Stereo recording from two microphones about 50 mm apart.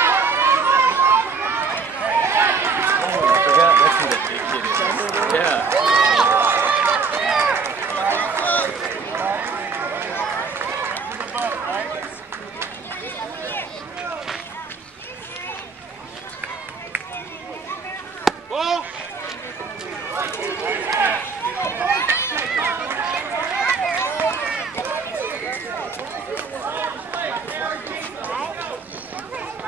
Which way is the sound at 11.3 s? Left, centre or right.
Right.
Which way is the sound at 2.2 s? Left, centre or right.
Right.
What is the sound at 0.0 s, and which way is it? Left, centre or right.
Run, right.